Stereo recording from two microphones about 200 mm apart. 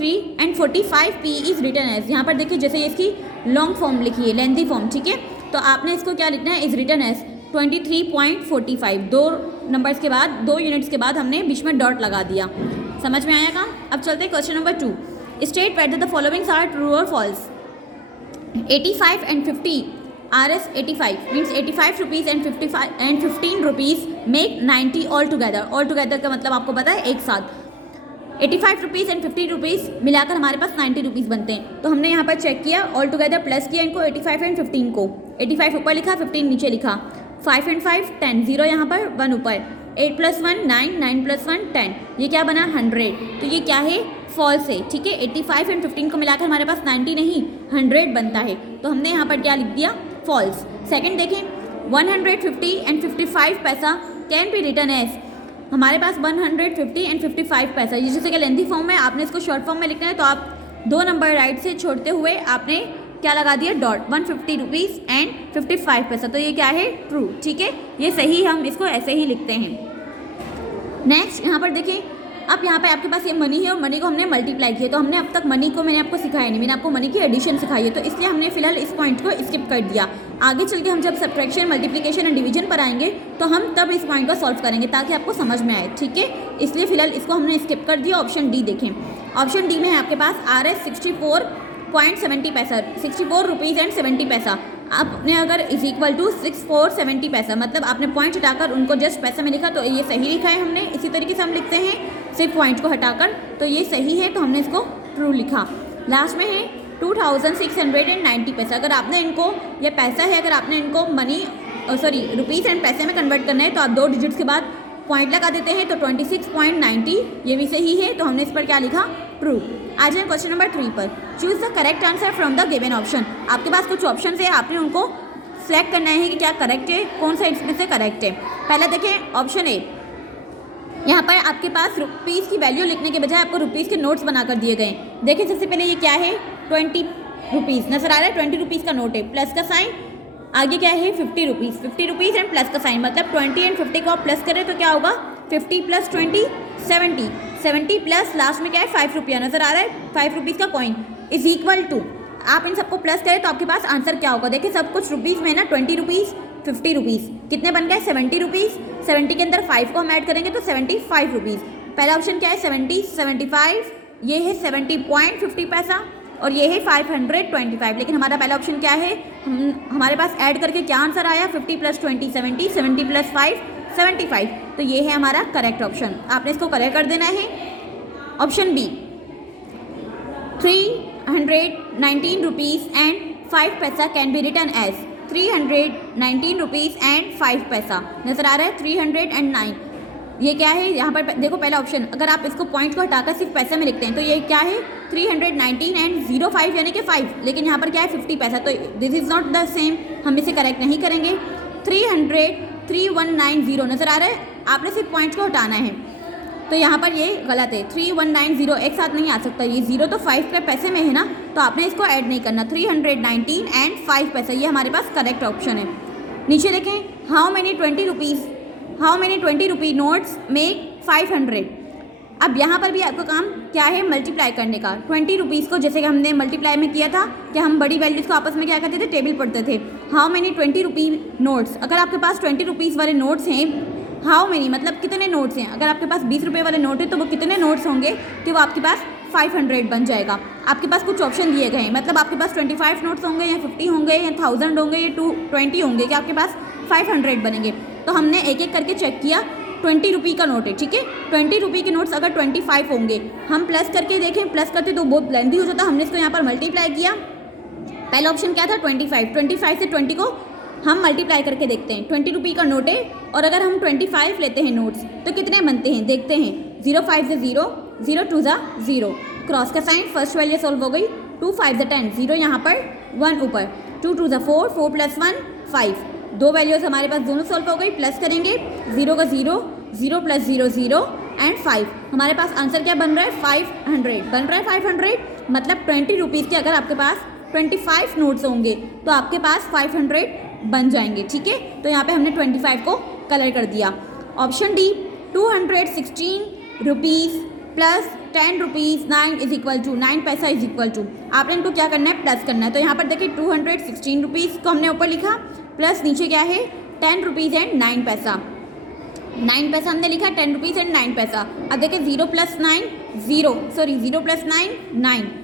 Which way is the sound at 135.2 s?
15° right (ahead or behind).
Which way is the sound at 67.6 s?
10° right (ahead or behind).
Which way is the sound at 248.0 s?
15° right (ahead or behind).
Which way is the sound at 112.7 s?
15° right (ahead or behind).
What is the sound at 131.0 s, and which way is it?
A woman's voice, 15° right (ahead or behind).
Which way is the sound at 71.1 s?
15° right (ahead or behind).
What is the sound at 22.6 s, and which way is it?
A woman's voice, 20° right (ahead or behind).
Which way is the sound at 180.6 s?
15° right (ahead or behind).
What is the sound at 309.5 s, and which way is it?
A woman's voice, 20° right (ahead or behind).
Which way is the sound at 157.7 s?
15° right (ahead or behind).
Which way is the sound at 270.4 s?
15° right (ahead or behind).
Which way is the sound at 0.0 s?
20° right (ahead or behind).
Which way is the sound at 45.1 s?
20° right (ahead or behind).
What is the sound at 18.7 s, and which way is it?
A woman's voice, 20° right (ahead or behind).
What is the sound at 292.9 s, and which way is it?
A woman's voice, 20° right (ahead or behind).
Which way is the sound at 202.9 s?
15° right (ahead or behind).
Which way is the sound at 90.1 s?
20° right (ahead or behind).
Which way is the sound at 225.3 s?
15° right (ahead or behind).